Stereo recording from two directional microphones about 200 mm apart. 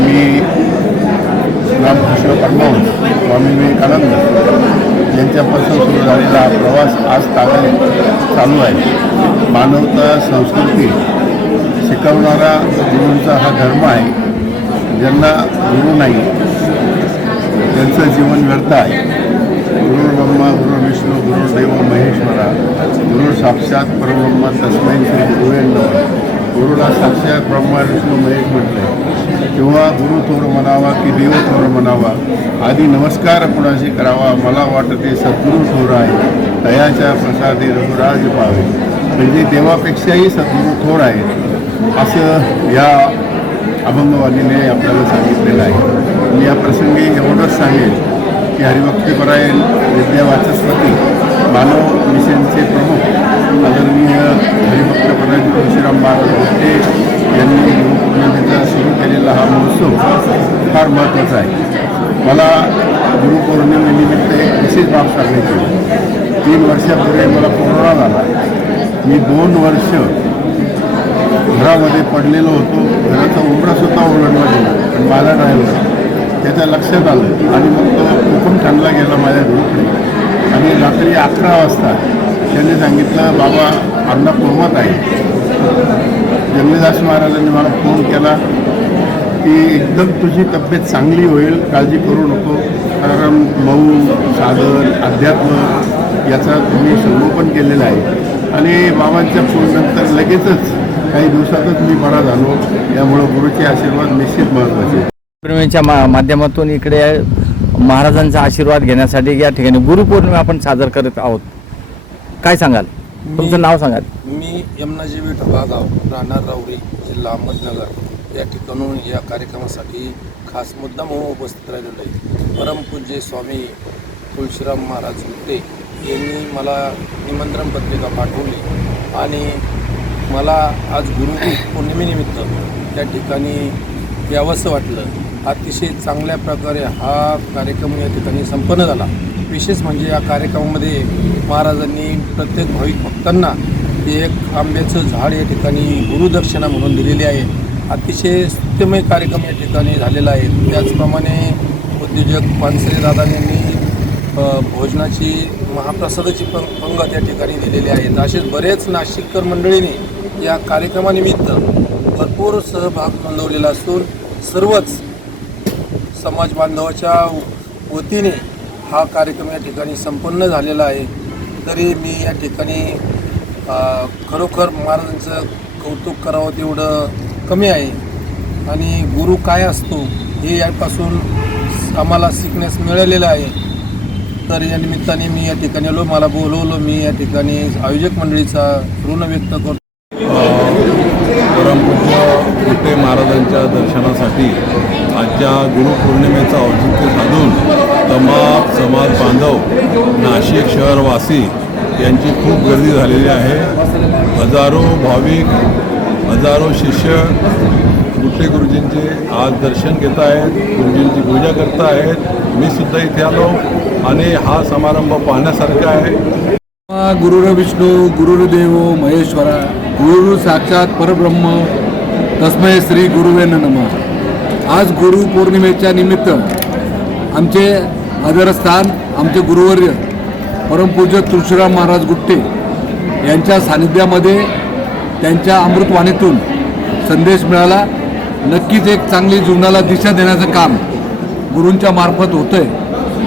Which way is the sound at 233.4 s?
5° left (ahead or behind).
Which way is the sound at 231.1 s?
Centre (ahead or behind).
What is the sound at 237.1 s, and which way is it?
A man's voice, 5° left (ahead or behind).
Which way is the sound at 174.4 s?
15° right (ahead or behind).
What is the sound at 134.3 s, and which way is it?
Speech, 10° right (ahead or behind).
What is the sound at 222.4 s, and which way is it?
A man's voice, 5° left (ahead or behind).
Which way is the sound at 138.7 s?
10° right (ahead or behind).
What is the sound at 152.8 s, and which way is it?
Speech, 45° right (ahead or behind).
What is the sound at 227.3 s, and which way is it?
A man's voice, centre (ahead or behind).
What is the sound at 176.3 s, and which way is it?
Speech, 10° right (ahead or behind).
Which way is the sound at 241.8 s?
Centre (ahead or behind).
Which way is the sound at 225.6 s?
Centre (ahead or behind).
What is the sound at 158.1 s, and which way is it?
Speech, 10° right (ahead or behind).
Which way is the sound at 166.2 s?
15° right (ahead or behind).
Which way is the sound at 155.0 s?
10° right (ahead or behind).